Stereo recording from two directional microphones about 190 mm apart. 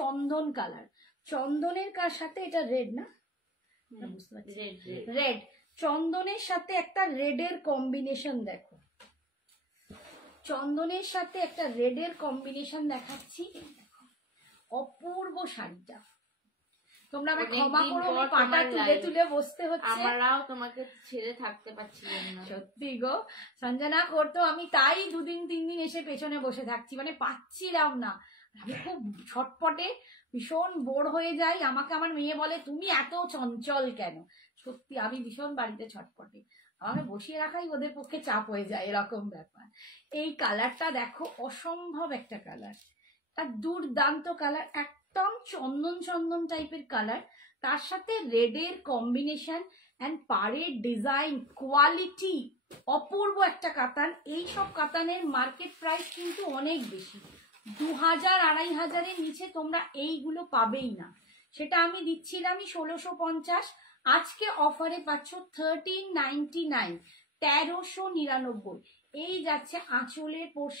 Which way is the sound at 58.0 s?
20° left (ahead or behind).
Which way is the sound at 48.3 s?
20° left (ahead or behind).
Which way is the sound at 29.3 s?
20° left (ahead or behind).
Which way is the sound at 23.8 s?
20° left (ahead or behind).